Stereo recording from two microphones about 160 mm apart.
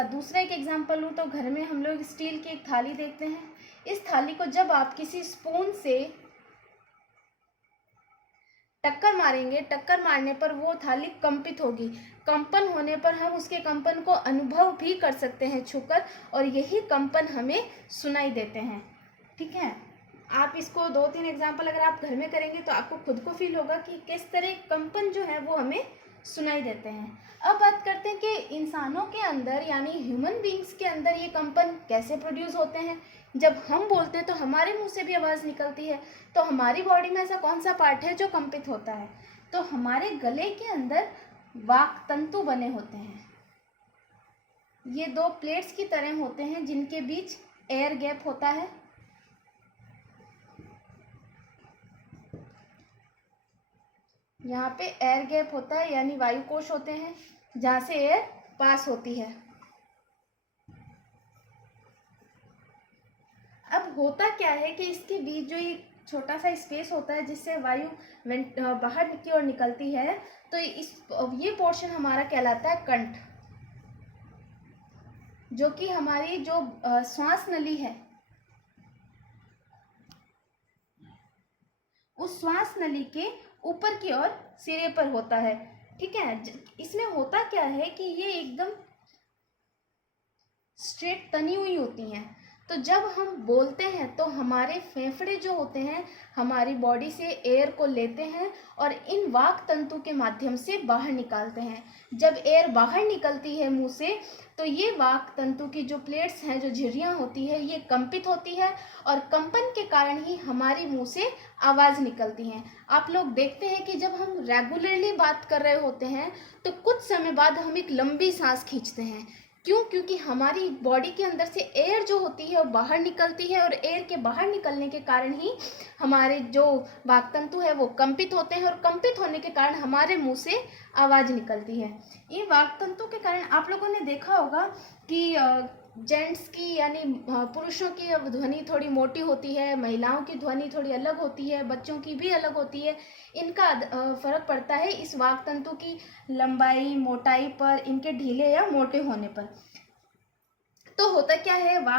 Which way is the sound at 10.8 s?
65° left (ahead or behind).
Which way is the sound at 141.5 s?
65° left (ahead or behind).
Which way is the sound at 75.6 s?
60° left (ahead or behind).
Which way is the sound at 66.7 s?
80° left.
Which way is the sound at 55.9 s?
45° left (ahead or behind).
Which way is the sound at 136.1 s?
55° left (ahead or behind).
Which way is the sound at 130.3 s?
55° left (ahead or behind).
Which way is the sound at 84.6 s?
60° left (ahead or behind).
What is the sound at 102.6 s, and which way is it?
A woman's voice, 55° left (ahead or behind).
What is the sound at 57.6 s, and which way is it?
A woman's voice, 35° left (ahead or behind).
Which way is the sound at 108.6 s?
50° left (ahead or behind).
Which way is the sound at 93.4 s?
60° left (ahead or behind).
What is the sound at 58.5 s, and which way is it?
A woman's voice, 60° left (ahead or behind).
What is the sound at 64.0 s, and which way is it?
A woman's voice, 85° left.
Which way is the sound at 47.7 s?
50° left (ahead or behind).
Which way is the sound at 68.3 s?
85° left.